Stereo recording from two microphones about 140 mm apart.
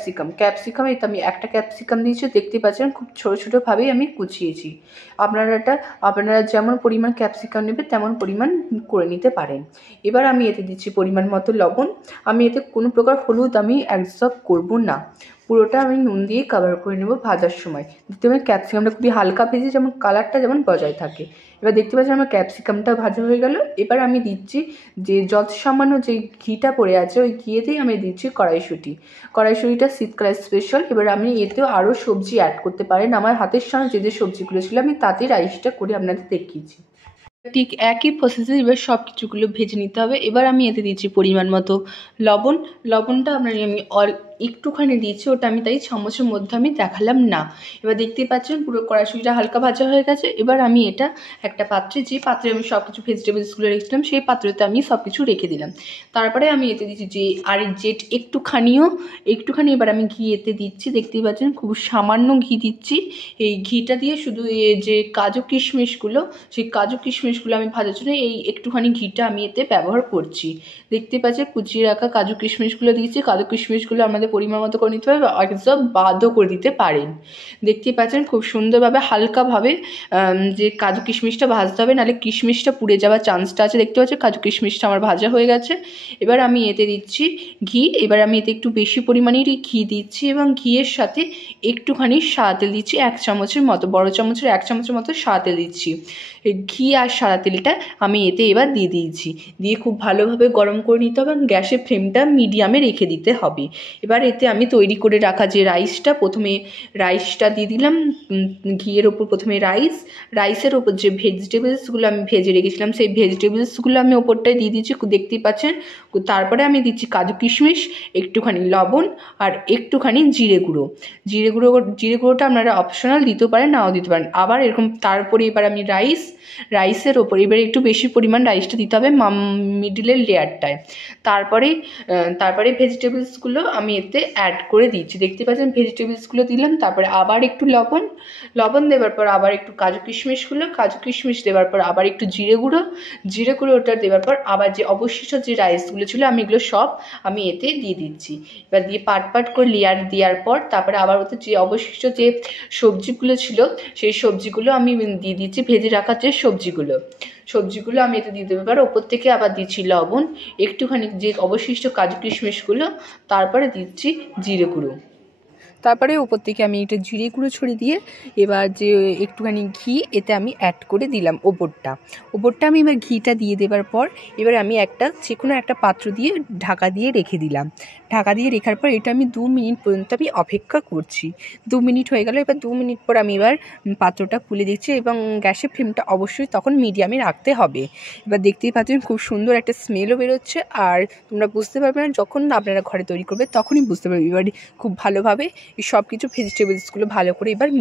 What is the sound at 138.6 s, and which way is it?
Speech, 5° right (ahead or behind).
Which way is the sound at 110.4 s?
5° right (ahead or behind).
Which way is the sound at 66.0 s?
5° right (ahead or behind).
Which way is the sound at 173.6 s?
Centre (ahead or behind).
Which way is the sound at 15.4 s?
10° left (ahead or behind).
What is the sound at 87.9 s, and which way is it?
A woman's voice, 5° right (ahead or behind).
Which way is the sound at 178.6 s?
Centre (ahead or behind).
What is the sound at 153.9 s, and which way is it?
A woman's voice, centre (ahead or behind).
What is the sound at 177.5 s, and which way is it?
Speech, 10° right (ahead or behind).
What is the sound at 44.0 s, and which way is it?
A woman's voice, 5° right (ahead or behind).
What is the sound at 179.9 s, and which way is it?
Speech, 10° right (ahead or behind).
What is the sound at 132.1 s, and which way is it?
Speech, centre (ahead or behind).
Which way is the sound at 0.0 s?
20° left (ahead or behind).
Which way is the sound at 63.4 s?
Centre (ahead or behind).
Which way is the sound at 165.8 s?
5° left (ahead or behind).